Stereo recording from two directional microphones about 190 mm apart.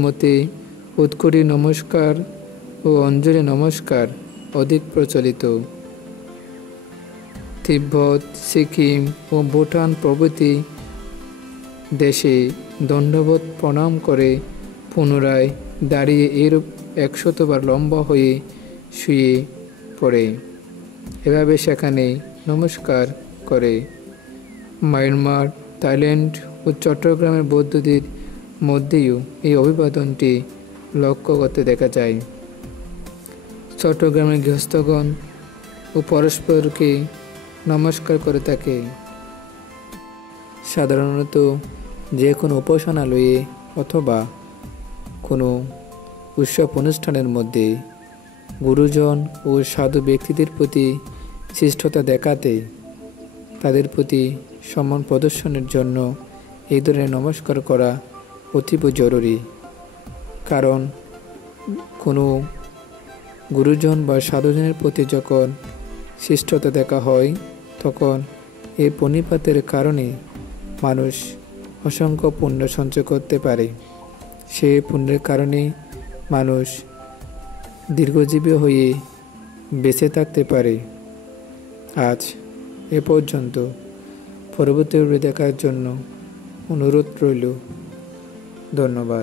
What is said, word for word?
মতে উৎকোটি নমস্কার ও অঞ্জলি নমস্কার অধিক প্রচলিত। তিব্বত, সিকিম ও ভুটান প্রভৃতি দেশে দণ্ডবোধ প্রণাম করে পুনরায় দাঁড়িয়ে এরূপ একশতবার লম্বা হয়ে শুয়ে পড়ে, এভাবে সেখানে নমস্কার করে। মায়ানমার, থাইল্যান্ড ও চট্টগ্রামের বৌদ্ধদের মধ্যেও এই অভিবাদনটি লক্ষ্য করতে দেখা যায়। চট্টগ্রামের গৃহস্থগণ ও পরস্পরকে নমস্কার করে থাকে। সাধারণত যে কোনো উপাসনালয়ে অথবা কোনো উৎসব অনুষ্ঠানের মধ্যে গুরুজন ও সাধু ব্যক্তিদের প্রতি শিষ্টতা দেখাতে, তাদের প্রতি সম্মান প্রদর্শনের জন্য এই ধরনের নমস্কার করা অতীব জরুরি। কারণ কোনো গুরুজন বা সাধুজনের প্রতি যখন শিষ্টতা দেখা হয়, তখন এই প্রণিপাতের কারণে মানুষ অসংখ্য পুণ্য সঞ্চয় করতে পারে। সেই পুণ্যের কারণে মানুষ দীর্ঘজীবী হয়ে বেঁচে থাকতে পারে। আজ এ পর্যন্ত। পরবর্তী ভিডিও দেখার জন্য অনুরোধ রইল। ধন্যবাদ।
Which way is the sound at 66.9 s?
40° left (ahead or behind).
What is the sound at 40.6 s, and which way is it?
Speech, 40° left (ahead or behind).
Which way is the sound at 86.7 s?
35° left (ahead or behind).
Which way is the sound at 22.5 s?
60° left (ahead or behind).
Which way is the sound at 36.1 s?
55° left (ahead or behind).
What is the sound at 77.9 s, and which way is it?
Speech, 40° left (ahead or behind).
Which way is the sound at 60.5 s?
40° left (ahead or behind).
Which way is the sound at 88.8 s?
30° left (ahead or behind).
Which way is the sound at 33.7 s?
60° left (ahead or behind).